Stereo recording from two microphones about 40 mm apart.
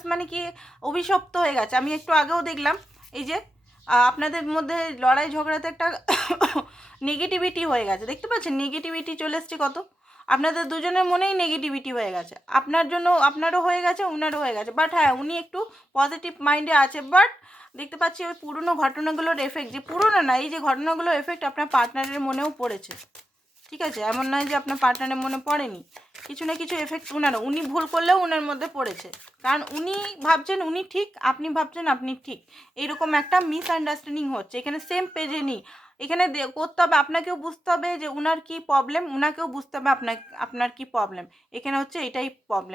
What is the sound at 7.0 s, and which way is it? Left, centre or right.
A woman's voice, left.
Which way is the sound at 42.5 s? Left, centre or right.
Centre.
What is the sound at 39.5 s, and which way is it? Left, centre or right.
Speech, centre.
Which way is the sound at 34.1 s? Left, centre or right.
Centre.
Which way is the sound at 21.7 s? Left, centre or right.
Centre.